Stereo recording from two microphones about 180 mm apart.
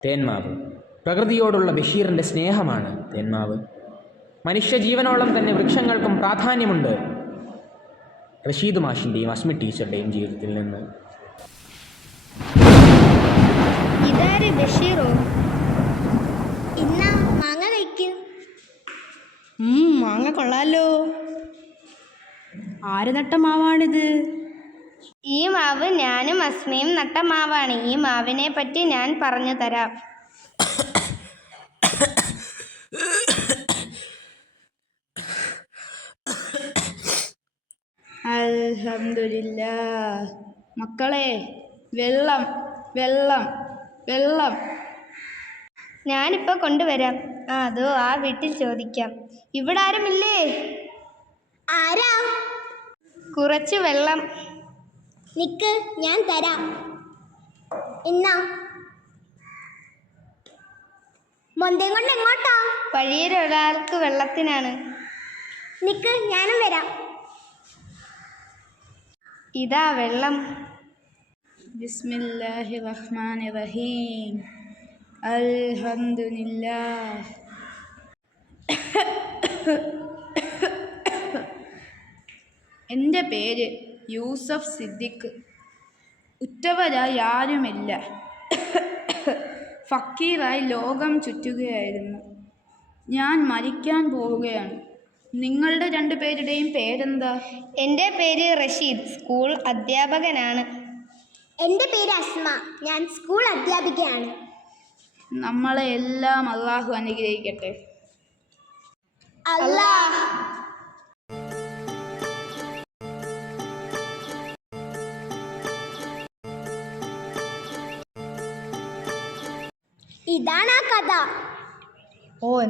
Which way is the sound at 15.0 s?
Centre (ahead or behind).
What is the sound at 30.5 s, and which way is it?
Cough, 20° left (ahead or behind).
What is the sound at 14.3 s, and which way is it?
A woman's voice, 35° left (ahead or behind).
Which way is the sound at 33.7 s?
30° left (ahead or behind).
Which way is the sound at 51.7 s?
15° left (ahead or behind).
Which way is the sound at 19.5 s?
30° left (ahead or behind).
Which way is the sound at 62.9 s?
10° right (ahead or behind).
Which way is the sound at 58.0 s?
20° left (ahead or behind).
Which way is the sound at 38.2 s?
10° left (ahead or behind).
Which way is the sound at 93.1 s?
10° left (ahead or behind).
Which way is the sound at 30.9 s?
10° left (ahead or behind).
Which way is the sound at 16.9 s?
55° left (ahead or behind).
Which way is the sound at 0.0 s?
20° left (ahead or behind).